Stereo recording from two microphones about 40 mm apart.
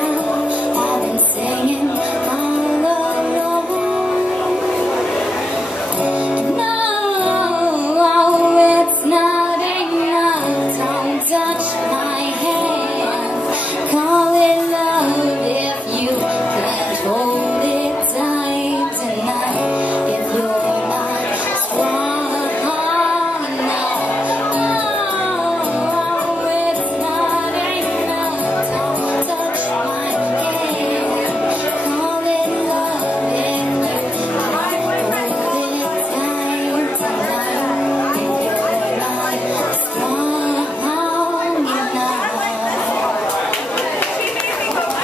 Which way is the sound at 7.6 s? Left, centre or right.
Right.